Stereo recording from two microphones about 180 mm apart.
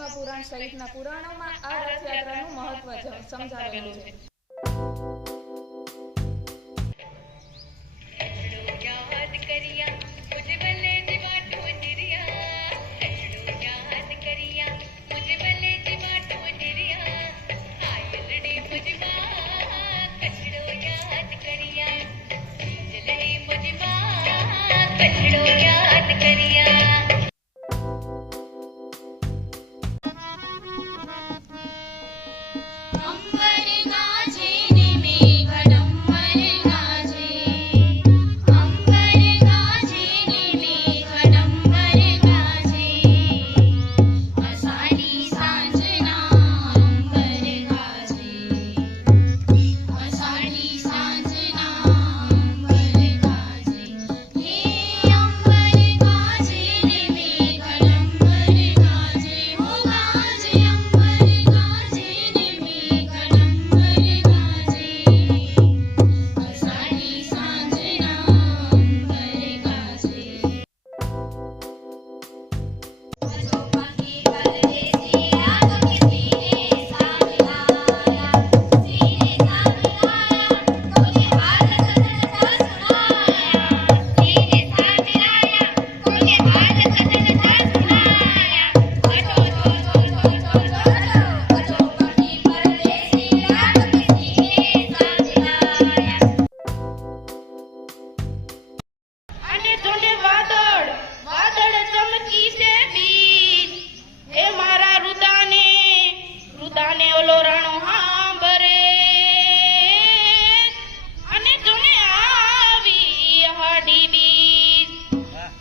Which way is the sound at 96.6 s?
Centre (ahead or behind).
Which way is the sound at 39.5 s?
65° right (ahead or behind).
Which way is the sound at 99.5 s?
25° right (ahead or behind).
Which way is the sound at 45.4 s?
50° right (ahead or behind).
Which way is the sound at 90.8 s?
15° right (ahead or behind).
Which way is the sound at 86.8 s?
45° right (ahead or behind).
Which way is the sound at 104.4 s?
25° right (ahead or behind).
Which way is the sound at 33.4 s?
65° right (ahead or behind).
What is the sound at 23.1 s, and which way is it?
Music, 50° right (ahead or behind).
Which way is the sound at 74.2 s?
30° right (ahead or behind).